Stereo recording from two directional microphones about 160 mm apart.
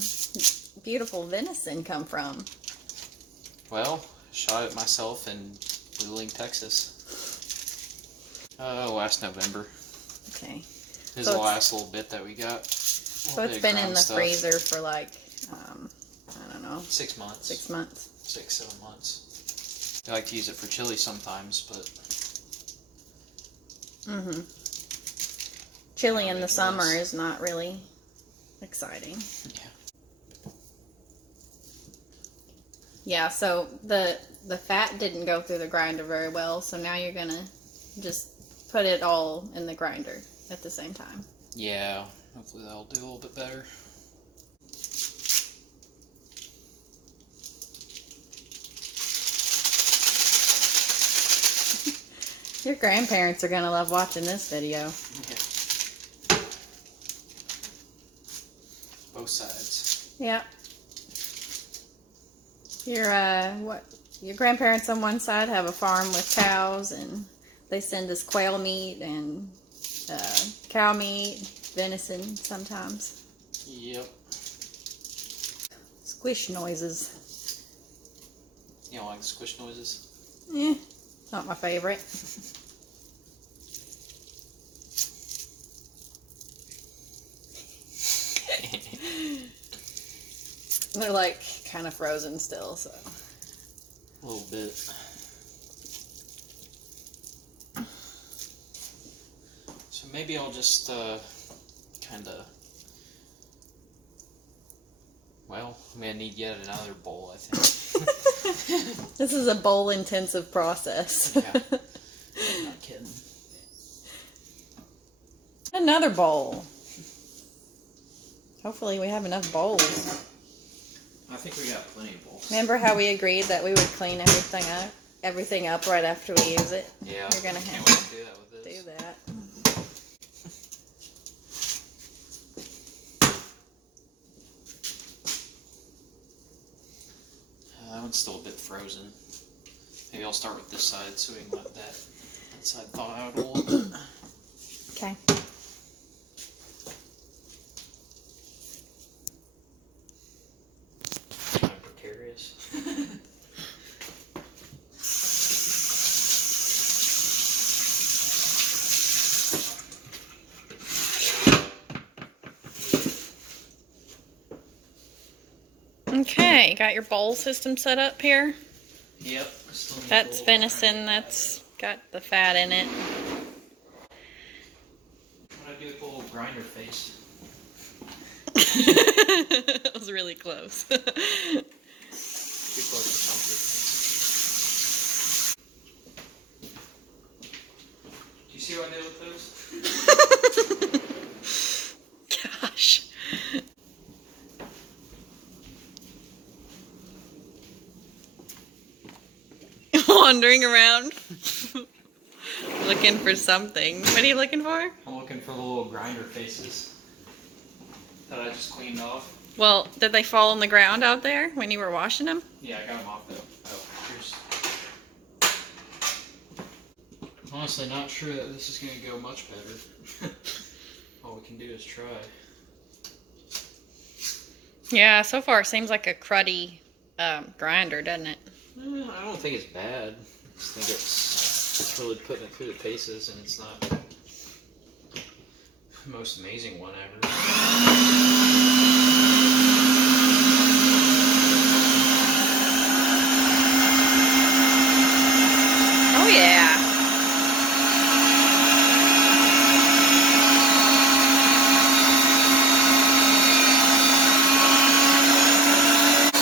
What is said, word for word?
beautiful venison come from? Well, shot it myself in Luling, Texas. Uh, last November. Okay. This is so the last little bit that we got. So it's been in the stuff. freezer for like, um, I don't know. Six months. Six months. Six, seven months. I like to use it for chili sometimes, but... Mm-hmm. Chili in the summer is not really exciting. Yeah. Yeah, so the the fat didn't go through the grinder very well, so now you're gonna just put it all in the grinder at the same time. Yeah, hopefully that'll do a little bit better. Your grandparents are gonna love watching this video. Yeah. Both sides. Yeah. Your uh, what? Your grandparents on one side have a farm with cows, and they send us quail meat and uh, cow meat, venison sometimes. Yep. Squish noises. You don't like squish noises? Yeah, not my favorite. They're like kind of frozen still, so. A little bit. So maybe I'll just uh, kind of. Well, I'm gonna need yet another bowl, I think. This is a bowl-intensive process. Yeah. I'm not kidding. Another bowl. Hopefully we have enough bowls. I think we got plenty of bowls. Remember how we agreed that we would clean everything up, everything up right after we use it? Yeah. We're gonna have to do that with this. Do that. Uh, that one's still a bit frozen. Maybe I'll start with this side so we can let that, that side thaw out a little bit. Okay. Okay, got your bowl system set up here? Yep. That's venison that's got the fat in it. What do I do with the little grinder face? That was really close. Too close to something. Do you see what I did with those? Gosh. Wandering around looking for something. What are you looking for? I'm looking for the little grinder faces that I just cleaned off. Well, did they fall on the ground out there when you were washing them? Yeah, I got them off though. Oh, here's... Honestly, not sure that this is going to go much better. All we can do is try. Yeah, so far it seems like a cruddy um, grinder, doesn't it? I don't think it's bad. I just think it's, it's really putting it through the paces, and it's not the most amazing one ever. Oh yeah.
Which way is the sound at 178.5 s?
10° left (ahead or behind).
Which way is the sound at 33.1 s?
15° left (ahead or behind).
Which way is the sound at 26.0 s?
20° left (ahead or behind).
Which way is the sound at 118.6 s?
15° left (ahead or behind).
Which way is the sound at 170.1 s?
5° left (ahead or behind).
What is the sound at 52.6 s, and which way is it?
Speech, 20° left (ahead or behind).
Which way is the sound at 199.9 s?
Centre (ahead or behind).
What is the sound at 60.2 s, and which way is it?
Speech, 20° left (ahead or behind).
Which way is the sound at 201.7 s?
5° left (ahead or behind).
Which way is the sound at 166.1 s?
5° left (ahead or behind).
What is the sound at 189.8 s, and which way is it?
Laughter, 5° left (ahead or behind).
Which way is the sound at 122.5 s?
15° left (ahead or behind).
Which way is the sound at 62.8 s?
20° left (ahead or behind).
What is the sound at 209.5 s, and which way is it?
Speech, 5° left (ahead or behind).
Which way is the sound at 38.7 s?
20° left (ahead or behind).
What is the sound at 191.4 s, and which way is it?
Snort, centre (ahead or behind).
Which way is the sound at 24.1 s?
20° left (ahead or behind).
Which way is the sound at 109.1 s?
20° left (ahead or behind).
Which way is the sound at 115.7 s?
15° left (ahead or behind).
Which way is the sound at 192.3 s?
Centre (ahead or behind).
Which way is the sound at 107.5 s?
20° left (ahead or behind).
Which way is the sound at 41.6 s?
25° left (ahead or behind).